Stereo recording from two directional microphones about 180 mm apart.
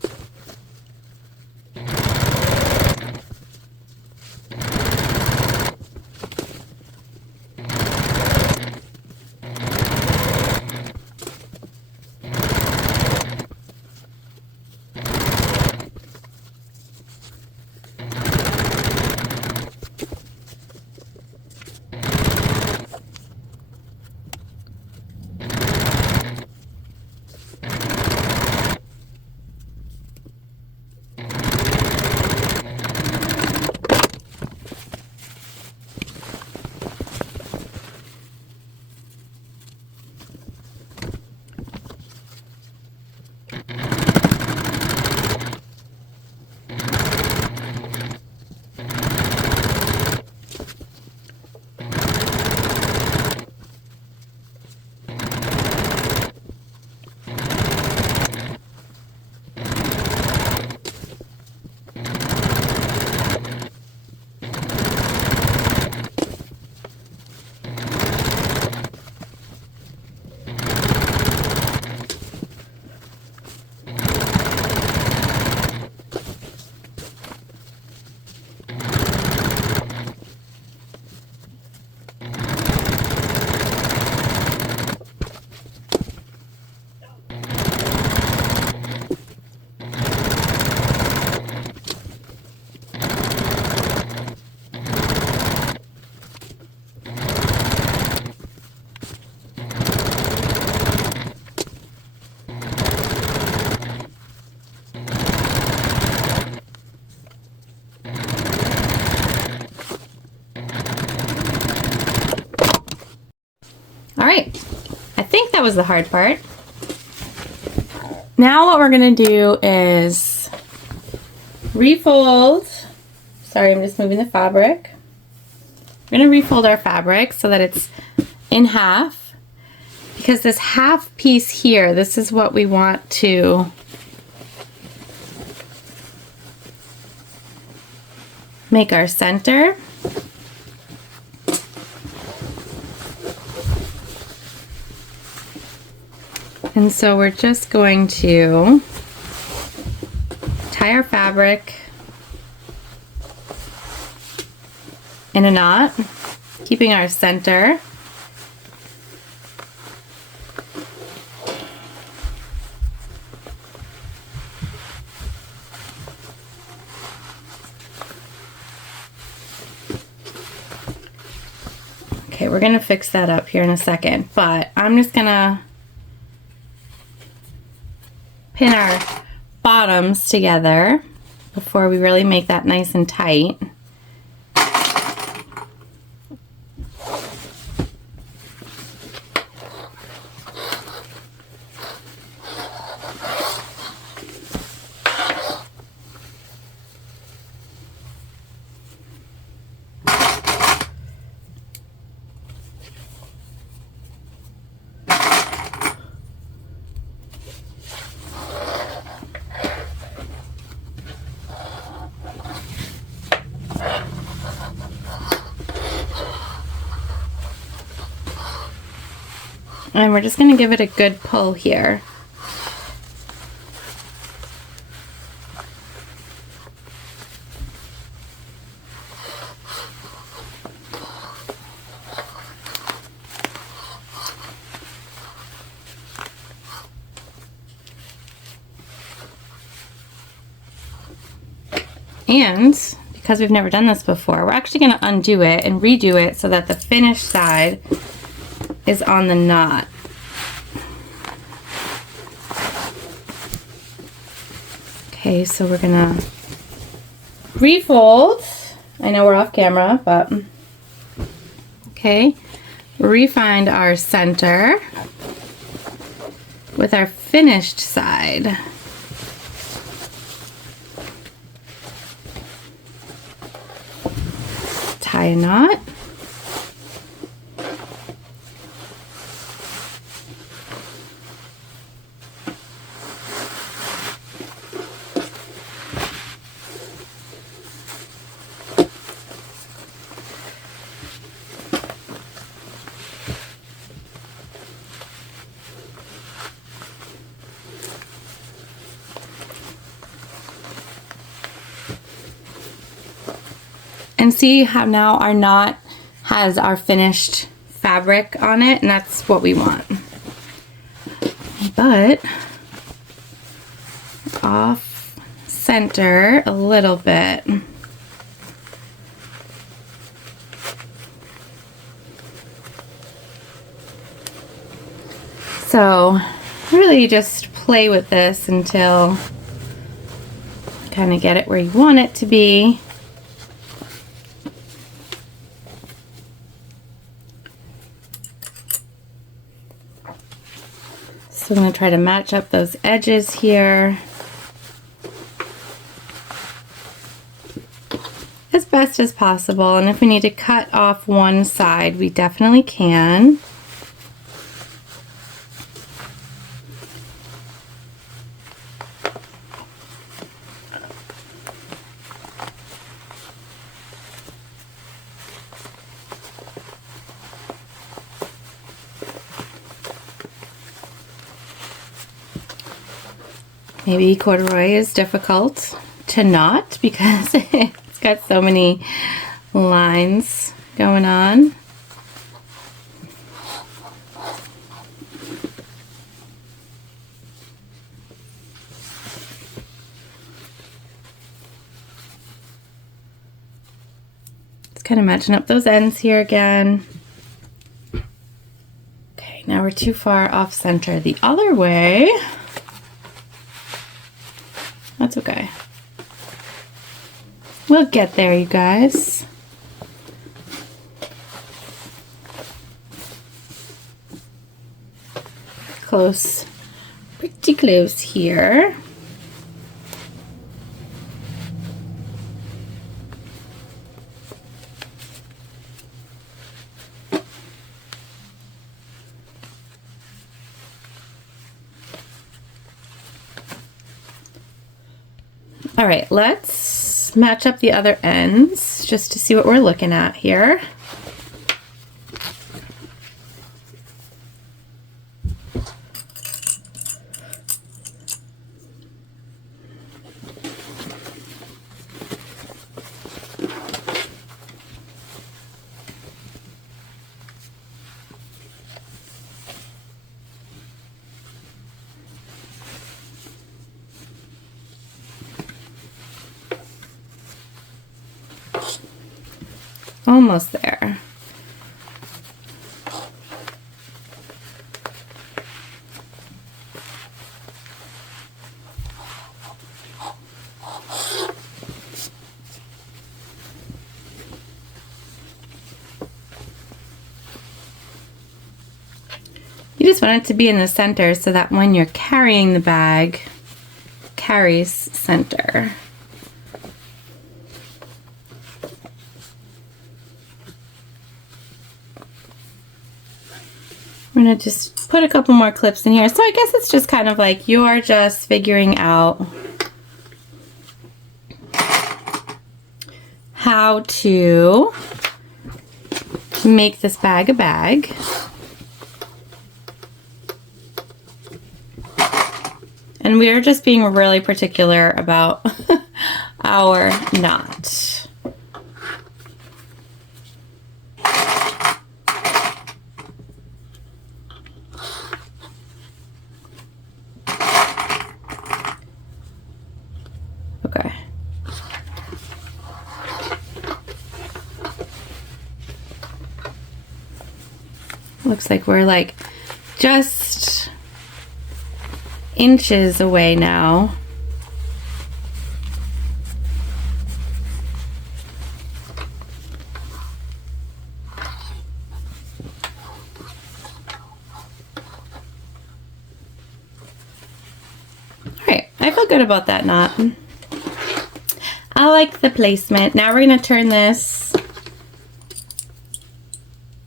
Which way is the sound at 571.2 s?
40° left (ahead or behind).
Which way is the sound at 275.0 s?
40° left (ahead or behind).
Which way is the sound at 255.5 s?
50° left (ahead or behind).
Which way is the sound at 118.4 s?
10° left (ahead or behind).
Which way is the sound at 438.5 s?
50° left (ahead or behind).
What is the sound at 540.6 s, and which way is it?
Whispering, 40° left (ahead or behind).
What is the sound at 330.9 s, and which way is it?
Speech, 40° left (ahead or behind).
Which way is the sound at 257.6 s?
30° left (ahead or behind).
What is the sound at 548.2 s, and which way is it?
Speech, 45° left (ahead or behind).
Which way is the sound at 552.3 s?
45° left (ahead or behind).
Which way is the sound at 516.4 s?
45° left (ahead or behind).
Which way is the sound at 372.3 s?
Centre (ahead or behind).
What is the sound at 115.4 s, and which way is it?
Speech, 35° left (ahead or behind).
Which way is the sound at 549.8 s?
45° left (ahead or behind).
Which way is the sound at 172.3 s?
40° left (ahead or behind).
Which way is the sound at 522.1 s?
15° left (ahead or behind).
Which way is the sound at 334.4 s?
Centre (ahead or behind).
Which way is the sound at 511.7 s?
15° left (ahead or behind).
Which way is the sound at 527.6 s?
40° left (ahead or behind).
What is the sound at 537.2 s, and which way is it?
Crushing, 15° left (ahead or behind).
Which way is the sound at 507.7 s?
50° left (ahead or behind).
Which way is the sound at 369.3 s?
10° right (ahead or behind).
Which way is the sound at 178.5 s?
55° left (ahead or behind).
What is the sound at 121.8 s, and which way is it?
Speech, 40° left (ahead or behind).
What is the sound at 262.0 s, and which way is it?
Speech, 60° left (ahead or behind).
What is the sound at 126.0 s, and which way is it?
Speech, 40° left (ahead or behind).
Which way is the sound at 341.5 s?
35° left (ahead or behind).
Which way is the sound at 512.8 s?
40° left (ahead or behind).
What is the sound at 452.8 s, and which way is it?
Walk, centre (ahead or behind).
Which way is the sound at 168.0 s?
5° right (ahead or behind).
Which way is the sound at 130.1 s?
50° left (ahead or behind).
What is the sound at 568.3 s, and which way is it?
Hiccup, 40° left (ahead or behind).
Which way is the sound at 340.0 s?
40° left (ahead or behind).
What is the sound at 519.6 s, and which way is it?
Tick-tock, 20° right (ahead or behind).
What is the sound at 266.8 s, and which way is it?
Speech, 55° left (ahead or behind).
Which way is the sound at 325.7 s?
20° left (ahead or behind).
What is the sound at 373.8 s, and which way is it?
Speech, 45° left (ahead or behind).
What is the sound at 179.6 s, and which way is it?
A woman's voice, 40° left (ahead or behind).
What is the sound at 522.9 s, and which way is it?
Speech, 40° left (ahead or behind).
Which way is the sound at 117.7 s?
Centre (ahead or behind).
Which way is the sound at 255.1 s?
50° left (ahead or behind).